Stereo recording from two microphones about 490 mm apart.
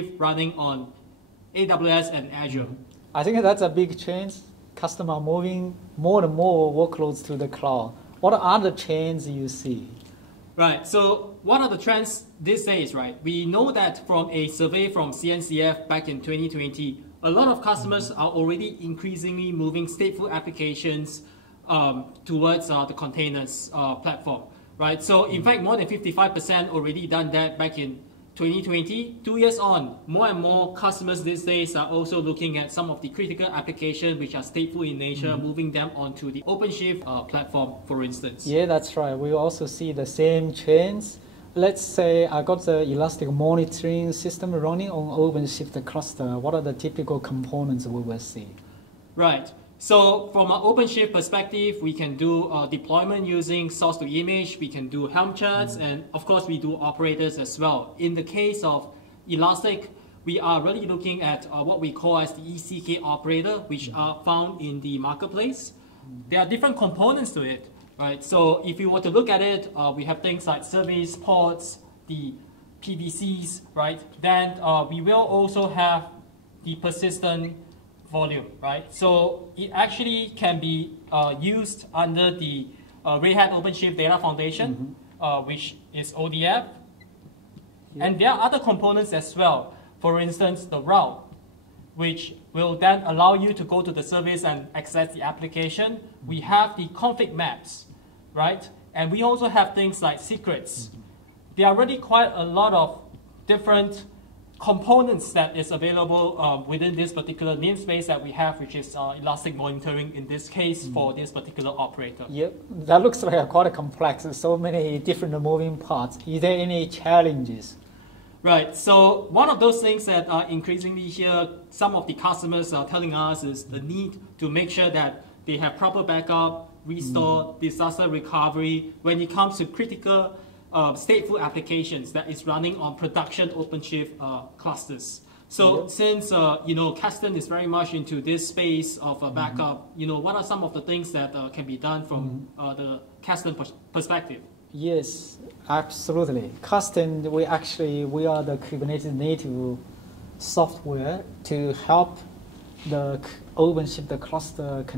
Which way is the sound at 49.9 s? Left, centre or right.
Left.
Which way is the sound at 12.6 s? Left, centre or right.
Left.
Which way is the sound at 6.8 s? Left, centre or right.
Centre.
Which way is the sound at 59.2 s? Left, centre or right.
Left.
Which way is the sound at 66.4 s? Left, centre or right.
Left.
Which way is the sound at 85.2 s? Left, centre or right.
Left.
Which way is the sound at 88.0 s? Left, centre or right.
Left.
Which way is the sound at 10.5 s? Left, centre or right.
Left.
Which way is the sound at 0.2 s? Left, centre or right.
Left.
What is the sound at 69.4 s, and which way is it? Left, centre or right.
Speech, left.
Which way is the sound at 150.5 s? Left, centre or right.
Centre.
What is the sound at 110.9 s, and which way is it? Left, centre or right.
Speech, left.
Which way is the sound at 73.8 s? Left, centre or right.
Left.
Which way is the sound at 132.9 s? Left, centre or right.
Left.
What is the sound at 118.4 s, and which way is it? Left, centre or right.
Speech, left.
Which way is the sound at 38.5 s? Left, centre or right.
Centre.